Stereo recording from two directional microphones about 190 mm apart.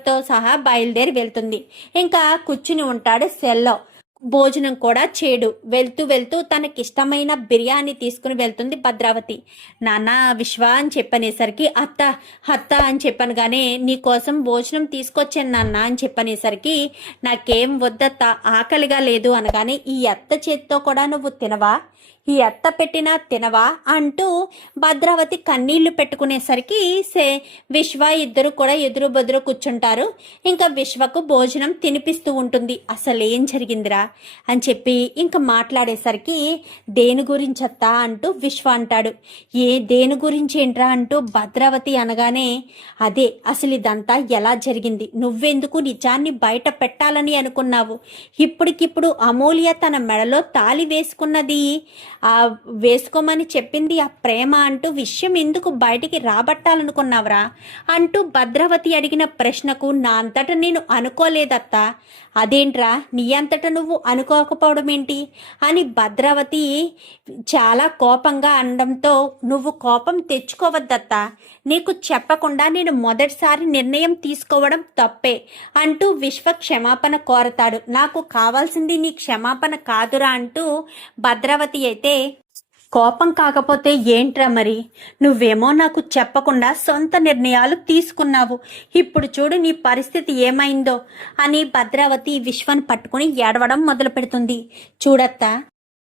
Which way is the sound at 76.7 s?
45° left (ahead or behind).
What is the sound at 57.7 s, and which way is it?
A woman's voice, 35° left (ahead or behind).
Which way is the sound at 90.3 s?
35° left (ahead or behind).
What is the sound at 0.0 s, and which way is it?
A woman's voice, 30° left (ahead or behind).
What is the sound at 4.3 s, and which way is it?
A woman's voice, 30° left (ahead or behind).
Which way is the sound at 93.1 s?
Centre (ahead or behind).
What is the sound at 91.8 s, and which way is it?
Speech, 45° left (ahead or behind).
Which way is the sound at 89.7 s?
55° left (ahead or behind).